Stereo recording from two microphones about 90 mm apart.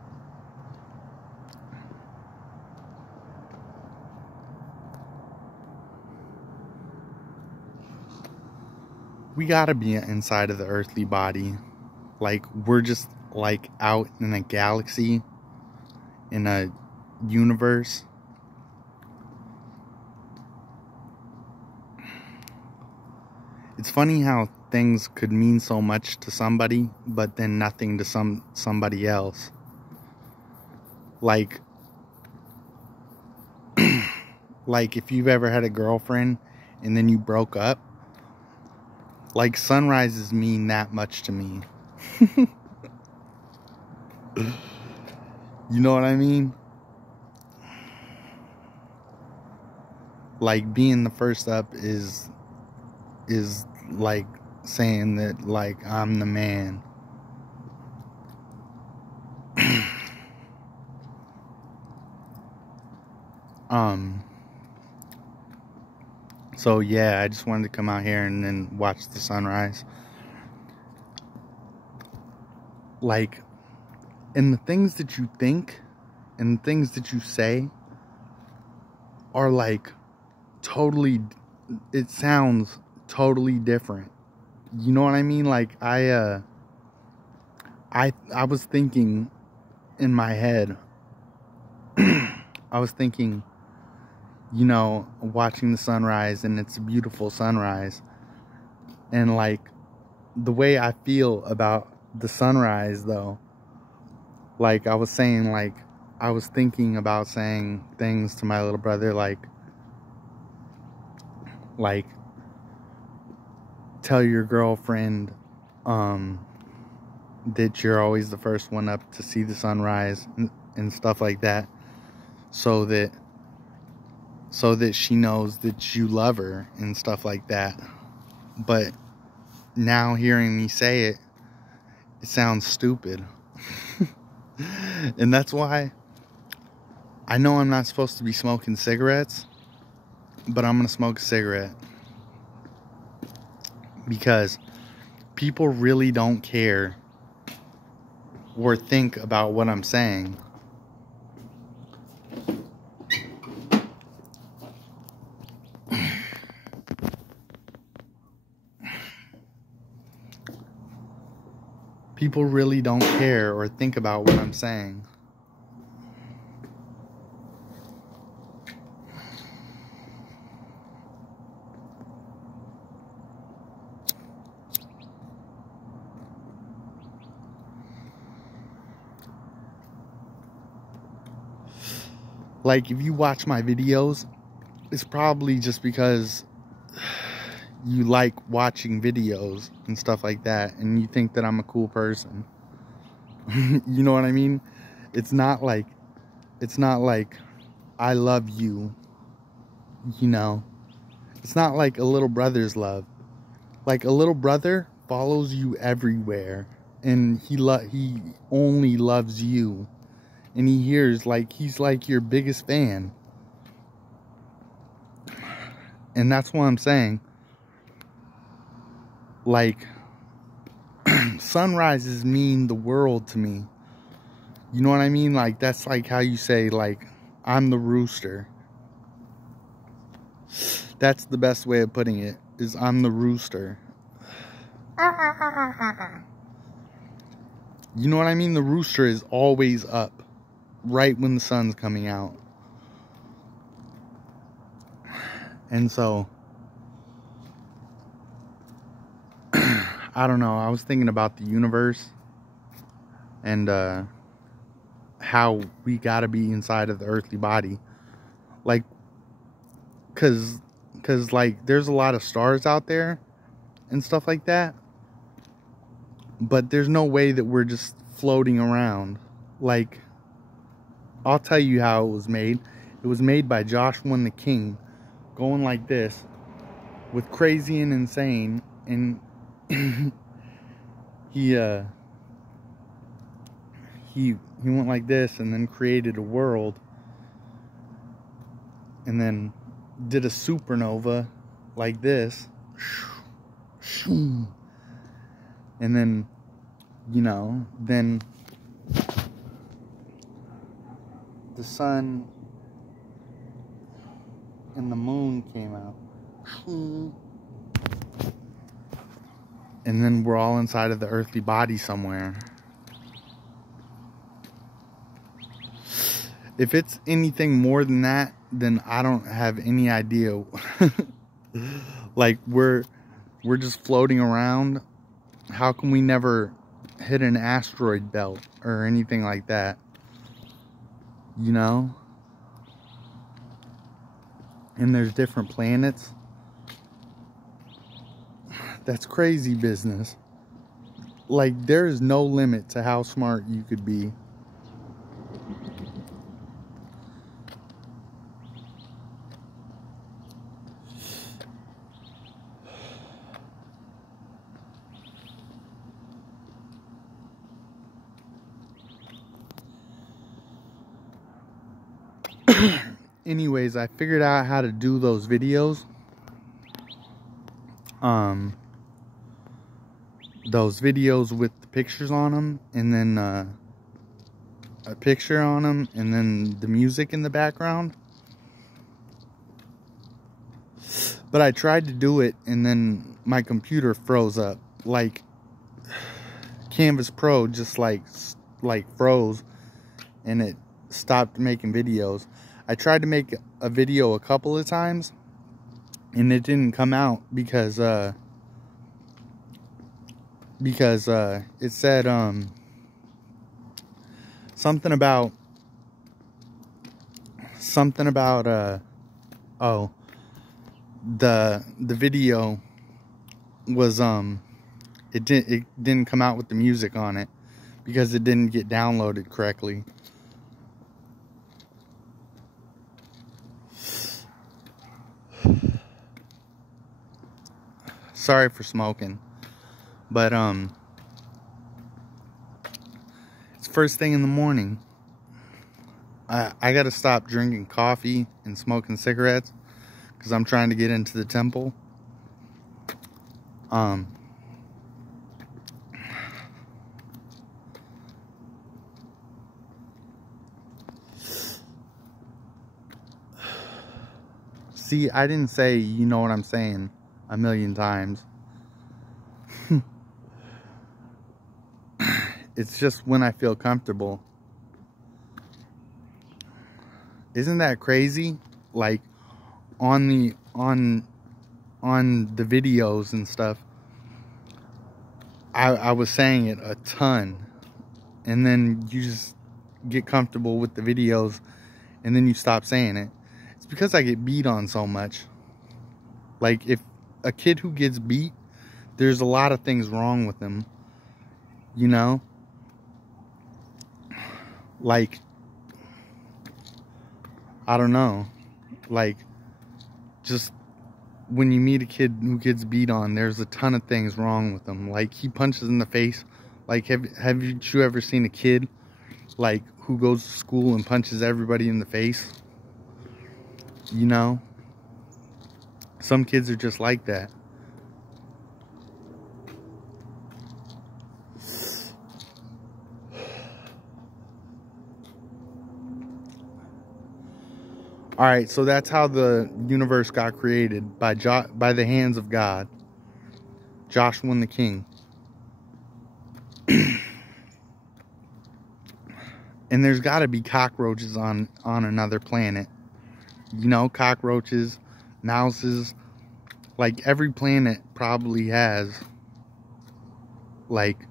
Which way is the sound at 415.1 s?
15° right (ahead or behind).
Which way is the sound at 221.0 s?
35° right (ahead or behind).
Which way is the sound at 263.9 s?
15° right (ahead or behind).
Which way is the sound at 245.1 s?
35° right (ahead or behind).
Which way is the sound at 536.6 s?
30° right (ahead or behind).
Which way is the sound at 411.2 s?
20° right (ahead or behind).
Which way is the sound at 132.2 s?
15° right (ahead or behind).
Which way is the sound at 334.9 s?
20° right (ahead or behind).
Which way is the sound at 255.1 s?
10° right (ahead or behind).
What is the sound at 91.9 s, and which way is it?
Sigh, 20° right (ahead or behind).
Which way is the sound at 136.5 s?
15° right (ahead or behind).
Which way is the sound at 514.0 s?
20° right (ahead or behind).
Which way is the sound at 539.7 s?
15° right (ahead or behind).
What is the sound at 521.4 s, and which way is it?
Snort, 30° right (ahead or behind).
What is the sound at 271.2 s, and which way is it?
Speech, 20° right (ahead or behind).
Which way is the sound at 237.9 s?
20° right (ahead or behind).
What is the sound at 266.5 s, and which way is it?
Speech, 15° right (ahead or behind).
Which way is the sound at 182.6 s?
10° right (ahead or behind).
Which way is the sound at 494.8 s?
15° right (ahead or behind).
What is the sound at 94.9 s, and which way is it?
Speech, 25° right (ahead or behind).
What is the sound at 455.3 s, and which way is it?
Speech, 25° right (ahead or behind).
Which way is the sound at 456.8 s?
30° right (ahead or behind).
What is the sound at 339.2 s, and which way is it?
Speech, 15° right (ahead or behind).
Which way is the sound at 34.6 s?
5° right (ahead or behind).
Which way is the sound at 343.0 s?
25° right (ahead or behind).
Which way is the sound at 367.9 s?
20° right (ahead or behind).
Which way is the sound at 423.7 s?
25° right (ahead or behind).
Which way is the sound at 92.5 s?
15° right (ahead or behind).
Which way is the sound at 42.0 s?
20° right (ahead or behind).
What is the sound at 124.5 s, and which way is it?
Speech, 10° right (ahead or behind).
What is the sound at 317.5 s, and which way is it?
Speech, 20° right (ahead or behind).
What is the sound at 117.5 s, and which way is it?
Speech, 15° right (ahead or behind).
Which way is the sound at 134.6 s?
15° right (ahead or behind).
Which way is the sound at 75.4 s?
5° right (ahead or behind).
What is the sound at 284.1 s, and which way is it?
Speech, 25° right (ahead or behind).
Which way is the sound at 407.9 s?
20° right (ahead or behind).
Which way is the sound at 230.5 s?
20° right (ahead or behind).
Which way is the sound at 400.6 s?
20° right (ahead or behind).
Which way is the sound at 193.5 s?
25° right (ahead or behind).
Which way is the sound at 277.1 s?
20° right (ahead or behind).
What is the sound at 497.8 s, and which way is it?
Speech, 25° right (ahead or behind).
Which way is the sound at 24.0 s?
5° right (ahead or behind).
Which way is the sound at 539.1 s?
25° right (ahead or behind).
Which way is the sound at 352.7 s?
30° right (ahead or behind).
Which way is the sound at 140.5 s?
20° right (ahead or behind).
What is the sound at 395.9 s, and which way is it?
Speech, 25° right (ahead or behind).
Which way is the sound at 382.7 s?
25° right (ahead or behind).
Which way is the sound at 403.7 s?
20° right (ahead or behind).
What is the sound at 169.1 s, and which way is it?
Rub, 40° right (ahead or behind).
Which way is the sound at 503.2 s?
15° right (ahead or behind).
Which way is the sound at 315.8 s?
15° right (ahead or behind).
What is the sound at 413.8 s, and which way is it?
Speech, 20° right (ahead or behind).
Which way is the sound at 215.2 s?
25° right (ahead or behind).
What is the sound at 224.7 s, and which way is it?
Speech, 25° right (ahead or behind).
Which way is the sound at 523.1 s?
30° right (ahead or behind).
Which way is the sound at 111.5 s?
15° right (ahead or behind).